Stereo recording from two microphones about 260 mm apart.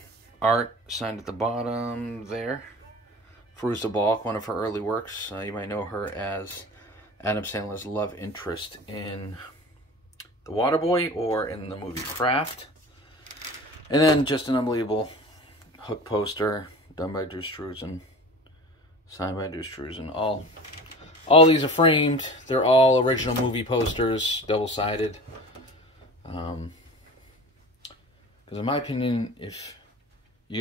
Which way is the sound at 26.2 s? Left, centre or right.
Centre.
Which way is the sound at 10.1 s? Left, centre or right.
Centre.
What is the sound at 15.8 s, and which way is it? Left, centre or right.
Speech, centre.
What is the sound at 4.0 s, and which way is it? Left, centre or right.
Speech, centre.